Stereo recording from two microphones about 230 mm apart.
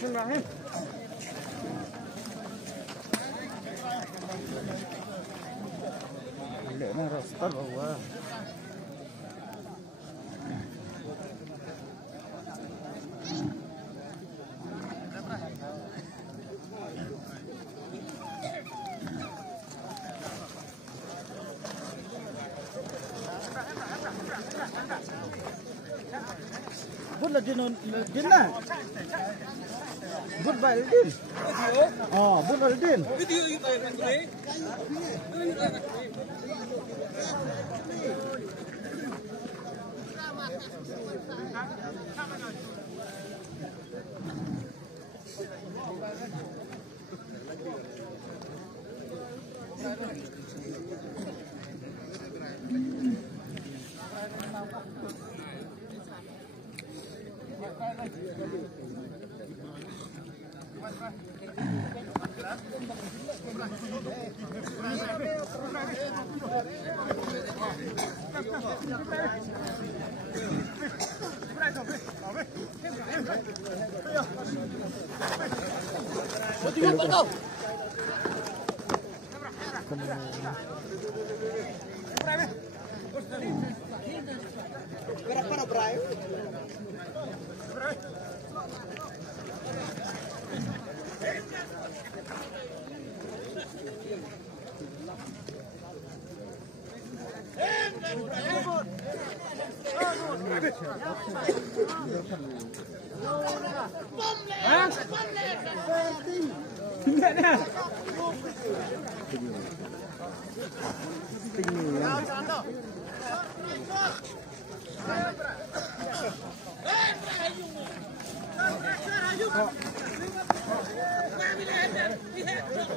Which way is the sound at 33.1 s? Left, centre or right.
Left.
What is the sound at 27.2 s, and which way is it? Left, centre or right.
Speech, right.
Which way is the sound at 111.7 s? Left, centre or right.
Centre.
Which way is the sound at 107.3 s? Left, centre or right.
Left.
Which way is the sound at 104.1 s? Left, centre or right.
Centre.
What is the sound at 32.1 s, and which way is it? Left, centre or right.
Speech, right.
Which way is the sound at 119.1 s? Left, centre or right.
Right.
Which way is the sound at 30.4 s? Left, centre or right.
Right.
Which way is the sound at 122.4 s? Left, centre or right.
Right.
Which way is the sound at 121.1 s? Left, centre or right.
Right.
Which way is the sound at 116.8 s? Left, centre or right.
Right.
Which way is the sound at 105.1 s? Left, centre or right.
Right.